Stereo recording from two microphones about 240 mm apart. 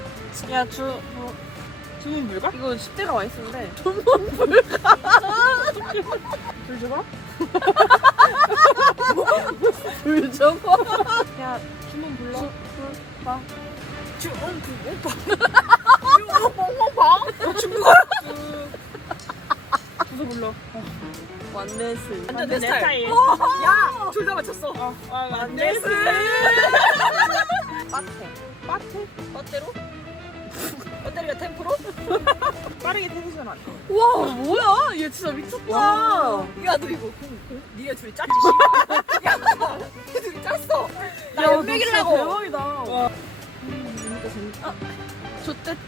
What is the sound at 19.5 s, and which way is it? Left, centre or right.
Chicken, centre.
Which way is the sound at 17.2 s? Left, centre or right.
Centre.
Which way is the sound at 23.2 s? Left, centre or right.
Centre.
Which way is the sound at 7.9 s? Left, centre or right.
Centre.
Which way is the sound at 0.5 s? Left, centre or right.
Centre.